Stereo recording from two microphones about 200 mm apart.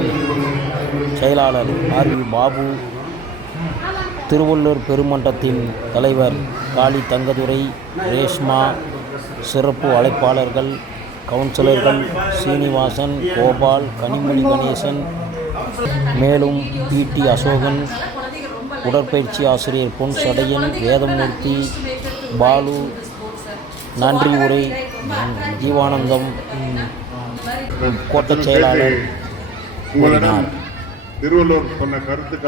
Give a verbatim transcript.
செயலாளர் R we Babu, Tiruvallur பெருமன்றத்தின் தலைவர் காளி தங்கதுரை, ரேஷ்மா, சிறப்பு அழைப்பாளர்கள் கவுன்சிலர்கள் சீனிவாசன், கோபால், கனிமொழி கணேசன், மேலும் பி டி அசோகன், உடற்பயிற்சி ஆசிரியர் பொன் சடையன், வேதமூர்த்தி, பாலு, நன்றி உரை ஜீவானந்தம், கோட்டச் செயலாளர் திருவள்ளூர் சொன்ன கருத்துக்கள்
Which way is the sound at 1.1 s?
15° right (ahead or behind).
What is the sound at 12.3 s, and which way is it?
Speech, 15° right (ahead or behind).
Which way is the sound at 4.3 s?
15° right (ahead or behind).